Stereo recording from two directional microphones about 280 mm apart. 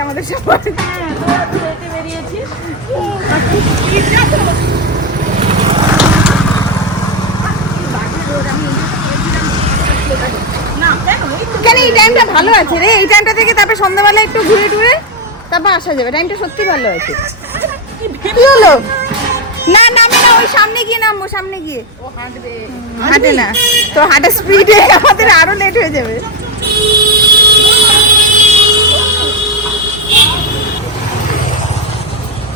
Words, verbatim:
আমাদের সবাই হেঁটে বেরিয়েছি। কেন এই টাইমটা ভালো আছে রে, এই টাইমটা থেকে তারপরে সন্ধ্যাবেলা একটু ঘুরে টুরে তারপর আসা যাবে, টাইমটা সত্যি ভালো আছে। কি হলো? না নামে না, ওই সামনে গিয়ে নামবো, সামনে গিয়ে ও হাঁটবে, হাঁটে না তো হাঁটা স্পিডে আমাদের আরো লেট হয়ে যাবে।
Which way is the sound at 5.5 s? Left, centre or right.
Centre.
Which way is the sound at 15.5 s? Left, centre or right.
Centre.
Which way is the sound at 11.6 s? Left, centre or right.
Centre.